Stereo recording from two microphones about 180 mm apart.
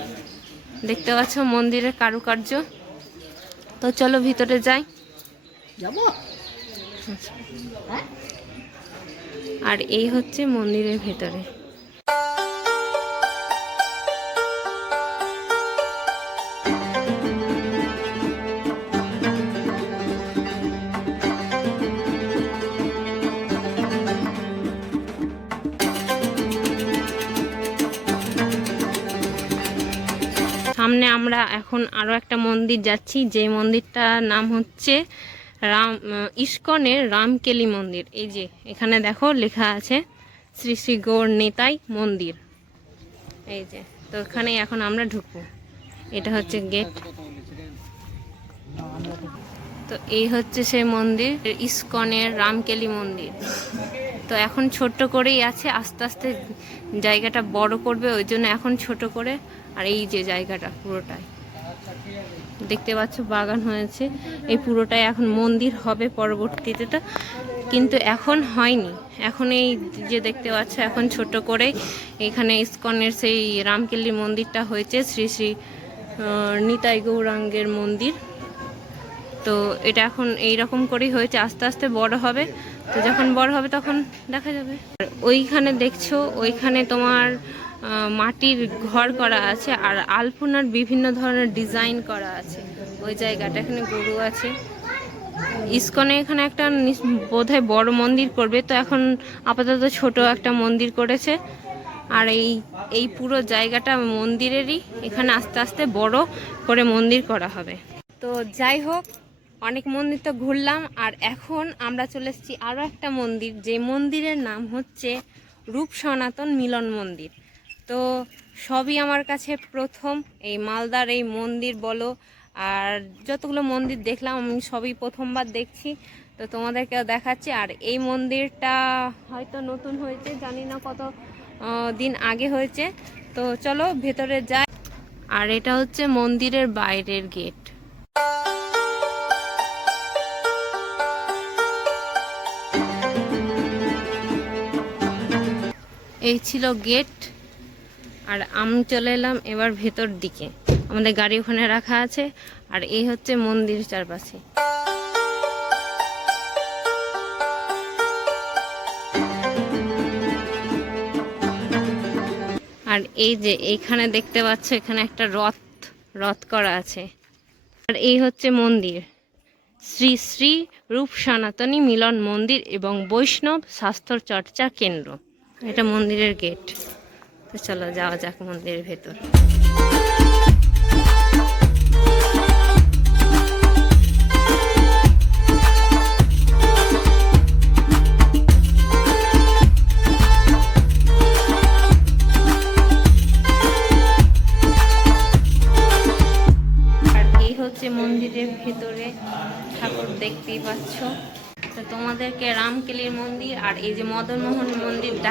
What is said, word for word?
দেখতে পাচ্ছ মন্দিরের কারুকার্য। তো চলো ভিতরে যাই। আর এই হচ্ছে মন্দিরের ভেতরে। সামনে আমরা এখন আরও একটা মন্দির যাচ্ছি, যে মন্দিরটার নাম হচ্ছে রাম ইস্কনের রামকেলি মন্দির। এই যে এখানে দেখো লেখা আছে শ্রী শ্রী গৌর নিতাই মন্দির। এই যে তো এখানে এখন আমরা ঢুকবো। এটা হচ্ছে গেট। তো এই হচ্ছে সেই মন্দির, ইস্কনের রামকেলি মন্দির। তো এখন ছোট্ট করেই আছে, আস্তে আস্তে জায়গাটা বড় করবে, ওই জন্য এখন ছোট করে। আর এই যে জায়গাটা পুরোটাই দেখতে পাচ্ছ বাগান হয়েছে, এই পুরোটাই এখন মন্দির হবে পরবর্তীতে, তো কিন্তু এখন হয়নি। এখন এই যে দেখতে পাচ্ছ এখন ছোট করে এখানে ইস্কনের সেই রামকেলি মন্দিরটা হয়েছে, শ্রী শ্রী নিতাই গৌরাঙ্গের মন্দির। তো এটা এখন এই রকম করেই হয়েছে, আস্তে আস্তে বড় হবে। তো যখন বড় হবে তখন দেখা যাবে। ওইখানে দেখছো ওইখানে তোমার মাটির ঘর করা আছে, আর আলপনার বিভিন্ন ধরনের ডিজাইন করা আছে ওই জায়গাটা। এখানে গরু আছে। ইস্কনে এখানে একটা বোধহয় বড় মন্দির করবে, তো এখন আপাতত ছোট একটা মন্দির করেছে। আর এই এই পুরো জায়গাটা মন্দিরেরই, এখানে আস্তে আস্তে বড় করে মন্দির করা হবে। তো যাই হোক, অনেক মন্দির তো ঘুরলাম, আর এখন আমরা চলে এসেছি আরও একটা মন্দির, যে মন্দিরের নাম হচ্ছে রূপ সনাতন মিলন মন্দির। তো সবই আমার কাছে প্রথম, এই মালদার এই মন্দির বলো আর যতগুলো মন্দির দেখলাম আমি সবই প্রথমবার দেখছি। তো তোমাদেরকেও দেখাচ্ছি। আর এই মন্দিরটা হয়তো নতুন হয়েছে, জানি না কত দিন আগে হয়েছে। তো চলো ভেতরে যাই। আর এটা হচ্ছে মন্দিরের বাইরের গেট। এই ছিল গেট। আর আমি চলে এলাম এবার ভেতর দিকে, আমাদের গাড়ি ওখানে রাখা আছে। আর এই হচ্ছে মন্দির চারপাশে। আর এই যে এইখানে দেখতে পাচ্ছ এখানে একটা রথ রথ করা আছে। আর এই হচ্ছে মন্দির, শ্রী শ্রী রূপ সনাতনী মিলন মন্দির এবং বৈষ্ণব শাস্ত্র চর্চা কেন্দ্র। এটা মন্দিরের গেট। তো চলো যাওয়া যাক মন্দিরের ভেতর। আর এই হচ্ছে মন্দিরের ভেতরে ঠাকুর দেখতেই পাচ্ছ। তো তোমাদেরকে রামকেলির মন্দির আর এই যে মদন মোহন মন্দির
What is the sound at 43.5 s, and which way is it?
Speech, 5° left (ahead or behind).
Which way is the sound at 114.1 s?
Centre (ahead or behind).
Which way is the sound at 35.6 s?
5° left (ahead or behind).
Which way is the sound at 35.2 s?
15° left (ahead or behind).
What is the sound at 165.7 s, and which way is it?
A woman's voice, 10° left (ahead or behind).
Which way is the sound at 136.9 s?
Centre (ahead or behind).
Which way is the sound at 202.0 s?
Centre (ahead or behind).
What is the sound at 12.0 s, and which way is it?
Music, centre (ahead or behind).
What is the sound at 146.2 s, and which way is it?
Speech, 5° left (ahead or behind).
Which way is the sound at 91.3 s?
15° left (ahead or behind).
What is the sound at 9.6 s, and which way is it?
A woman's voice, 5° left (ahead or behind).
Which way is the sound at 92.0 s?
5° right (ahead or behind).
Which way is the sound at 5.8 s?
70° left (ahead or behind).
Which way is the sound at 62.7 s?
Centre (ahead or behind).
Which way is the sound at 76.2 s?
10° right (ahead or behind).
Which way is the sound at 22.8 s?
5° right (ahead or behind).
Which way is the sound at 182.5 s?
Centre (ahead or behind).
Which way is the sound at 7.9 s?
20° left (ahead or behind).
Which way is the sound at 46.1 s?
Centre (ahead or behind).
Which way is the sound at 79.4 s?
5° left (ahead or behind).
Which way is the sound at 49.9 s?
Centre (ahead or behind).